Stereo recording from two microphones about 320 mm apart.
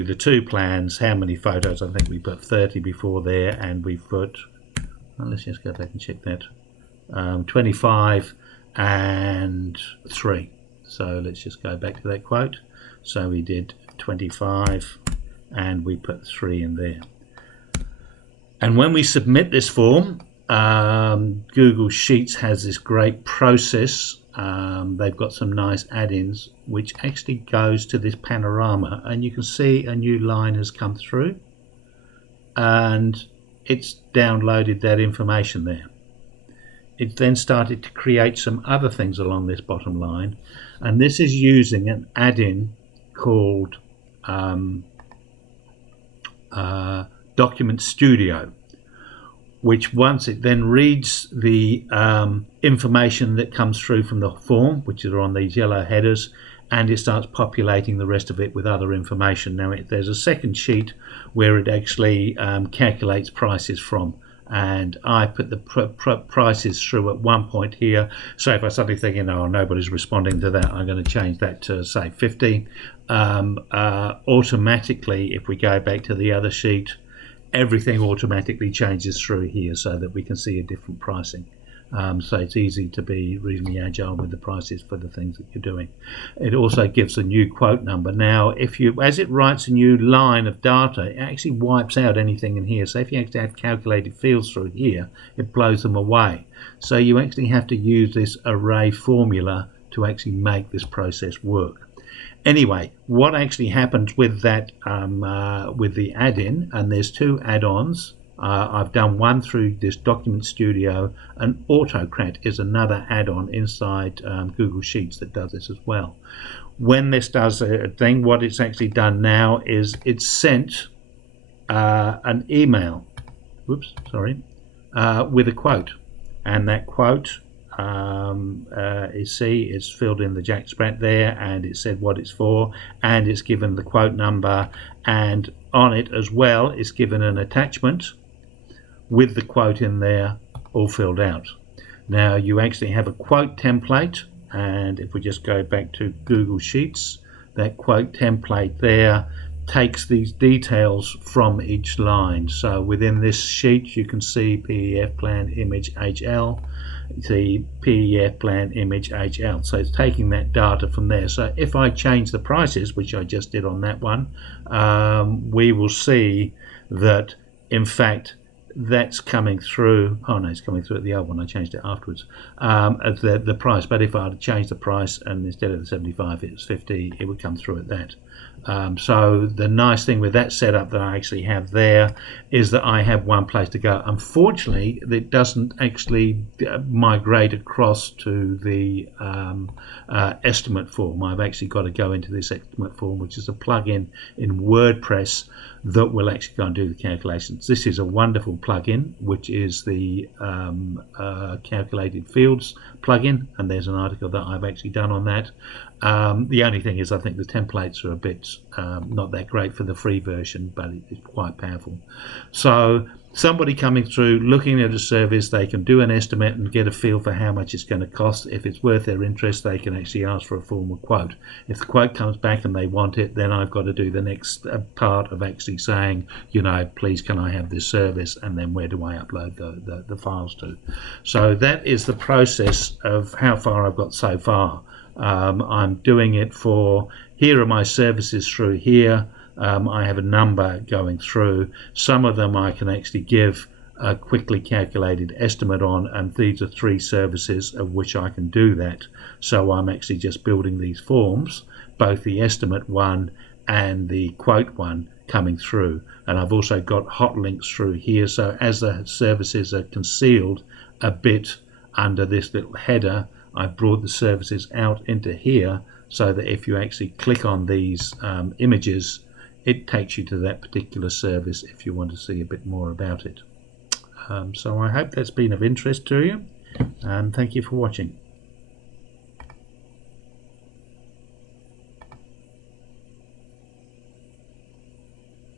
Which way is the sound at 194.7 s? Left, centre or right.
Centre.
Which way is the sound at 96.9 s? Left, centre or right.
Centre.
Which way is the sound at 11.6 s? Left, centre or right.
Centre.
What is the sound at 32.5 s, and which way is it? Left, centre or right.
Speech, centre.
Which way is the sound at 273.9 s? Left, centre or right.
Centre.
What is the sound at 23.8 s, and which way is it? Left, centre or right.
Speech, centre.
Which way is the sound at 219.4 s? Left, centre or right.
Centre.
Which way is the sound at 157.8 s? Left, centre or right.
Centre.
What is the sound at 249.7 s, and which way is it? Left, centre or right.
Speech, centre.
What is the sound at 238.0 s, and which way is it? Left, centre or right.
Speech, centre.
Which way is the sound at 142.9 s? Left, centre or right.
Centre.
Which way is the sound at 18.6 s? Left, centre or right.
Centre.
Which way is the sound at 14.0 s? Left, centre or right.
Right.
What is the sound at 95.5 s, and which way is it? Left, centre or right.
Speech, centre.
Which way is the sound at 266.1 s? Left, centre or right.
Centre.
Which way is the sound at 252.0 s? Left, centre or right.
Centre.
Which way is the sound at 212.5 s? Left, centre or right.
Centre.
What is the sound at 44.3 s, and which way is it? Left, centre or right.
Speech, centre.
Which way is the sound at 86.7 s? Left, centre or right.
Centre.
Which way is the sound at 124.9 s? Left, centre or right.
Centre.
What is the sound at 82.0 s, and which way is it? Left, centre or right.
Speech, centre.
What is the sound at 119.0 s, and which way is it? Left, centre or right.
Speech, centre.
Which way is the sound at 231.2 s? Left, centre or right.
Centre.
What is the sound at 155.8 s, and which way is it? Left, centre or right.
Speech, centre.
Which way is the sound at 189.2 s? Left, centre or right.
Centre.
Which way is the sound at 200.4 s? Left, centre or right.
Centre.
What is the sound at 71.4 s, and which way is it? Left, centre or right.
Speech, centre.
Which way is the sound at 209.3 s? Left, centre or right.
Centre.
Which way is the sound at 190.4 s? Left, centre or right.
Centre.